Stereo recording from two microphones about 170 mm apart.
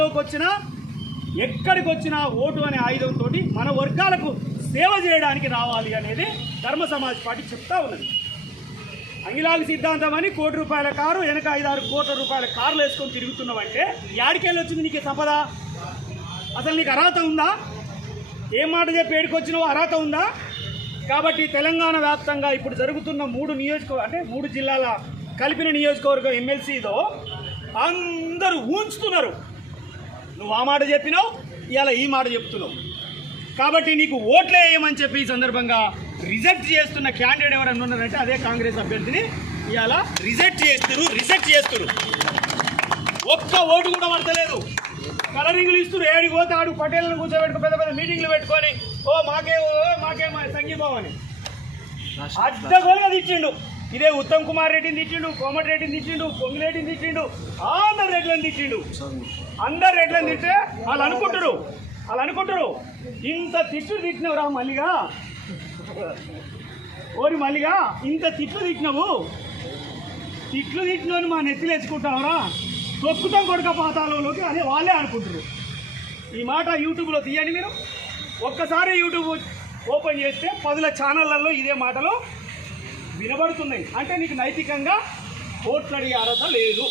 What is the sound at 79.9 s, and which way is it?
A man's voice, 25° right (ahead or behind).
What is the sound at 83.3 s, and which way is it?
Speech, 35° right (ahead or behind).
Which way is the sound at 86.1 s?
20° right (ahead or behind).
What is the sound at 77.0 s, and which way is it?
A man's voice, centre (ahead or behind).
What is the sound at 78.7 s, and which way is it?
A man's voice, centre (ahead or behind).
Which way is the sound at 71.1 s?
5° right (ahead or behind).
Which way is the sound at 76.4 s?
15° right (ahead or behind).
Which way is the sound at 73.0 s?
5° left (ahead or behind).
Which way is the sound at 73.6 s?
15° right (ahead or behind).